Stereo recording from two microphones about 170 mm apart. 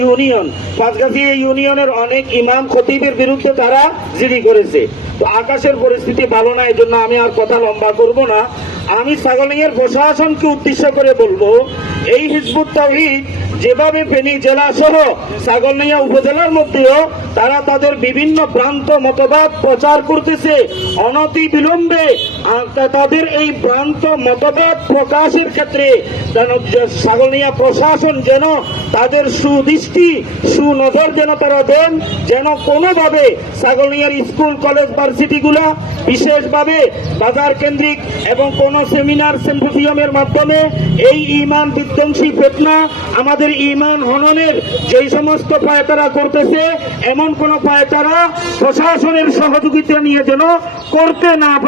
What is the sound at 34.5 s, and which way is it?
A man's voice, 45° left (ahead or behind).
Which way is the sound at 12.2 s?
40° left (ahead or behind).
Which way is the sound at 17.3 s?
45° left (ahead or behind).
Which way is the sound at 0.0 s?
45° left (ahead or behind).